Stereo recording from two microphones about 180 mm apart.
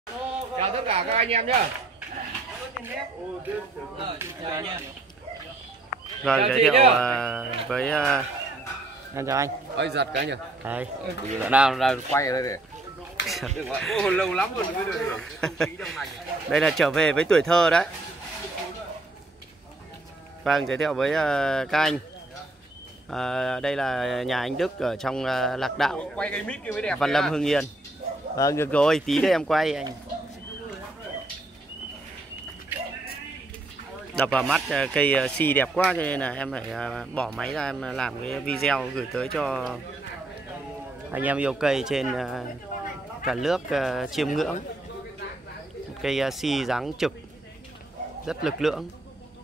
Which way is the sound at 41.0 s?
10° right (ahead or behind).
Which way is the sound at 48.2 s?
5° right (ahead or behind).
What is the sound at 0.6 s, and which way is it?
A woman's voice, 35° right (ahead or behind).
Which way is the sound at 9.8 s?
70° right (ahead or behind).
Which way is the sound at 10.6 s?
10° right (ahead or behind).